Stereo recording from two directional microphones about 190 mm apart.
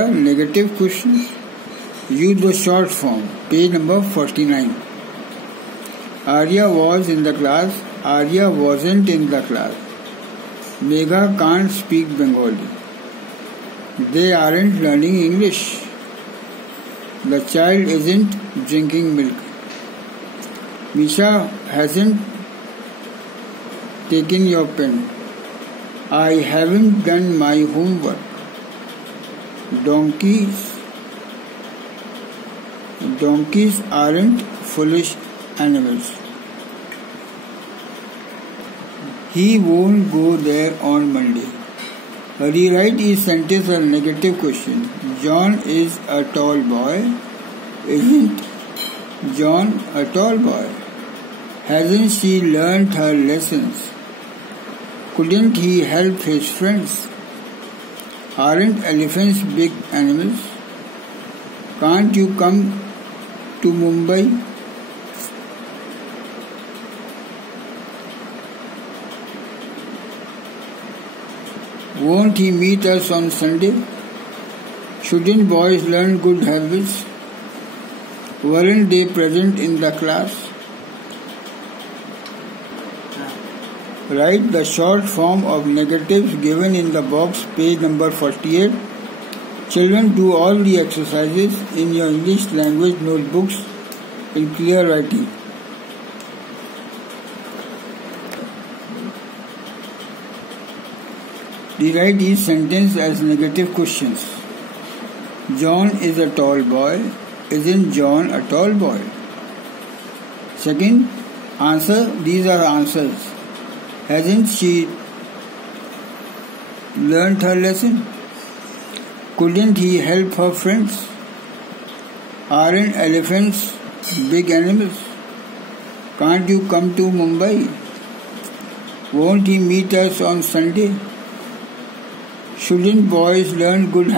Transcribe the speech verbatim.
Negative questions. Use the short form. Page number forty-nine. Arya was in the class. Arya wasn't in the class. Megha can't speak Bengali. They aren't learning English. The child isn't drinking milk. Misha hasn't taken your pen. I haven't done my homework. Donkeys Donkeys aren't foolish animals. He won't go there on Monday. Rewrite each sentence as a negative question. John is a tall boy. Isn't John a tall boy? Hasn't she learned her lessons? Couldn't he help his friends? Aren't elephants big animals? Can't you come to Mumbai? Won't he meet us on Sunday? Shouldn't boys learn good habits? Weren't they present in the class? Write the short form of negatives given in the box, page number forty-eight. Children, do all the exercises in your English language notebooks in clear writing. Rewrite each sentence as negative questions. John is a tall boy. Isn't John a tall boy? Second, answer. These are answers. Hasn't she learned her lesson? Couldn't he help her friends? Aren't elephants big animals? Can't you come to Mumbai? Won't he meet us on Sunday? Shouldn't boys learn good habits?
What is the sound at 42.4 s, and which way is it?
Speech, 40° right (ahead or behind).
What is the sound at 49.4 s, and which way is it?
Speech, 45° right (ahead or behind).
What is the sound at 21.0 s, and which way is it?
Speech, 50° right (ahead or behind).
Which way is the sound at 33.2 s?
45° right (ahead or behind).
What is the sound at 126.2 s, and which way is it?
Speech, 50° right (ahead or behind).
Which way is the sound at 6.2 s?
50° right (ahead or behind).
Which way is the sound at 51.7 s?
45° right (ahead or behind).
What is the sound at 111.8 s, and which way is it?
Speech, 45° right (ahead or behind).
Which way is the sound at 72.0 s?
50° right (ahead or behind).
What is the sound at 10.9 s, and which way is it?
Speech, 45° right (ahead or behind).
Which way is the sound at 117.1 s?
55° right (ahead or behind).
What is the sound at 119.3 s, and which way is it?
Speech, 50° right (ahead or behind).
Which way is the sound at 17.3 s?
45° right (ahead or behind).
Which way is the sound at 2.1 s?
55° right (ahead or behind).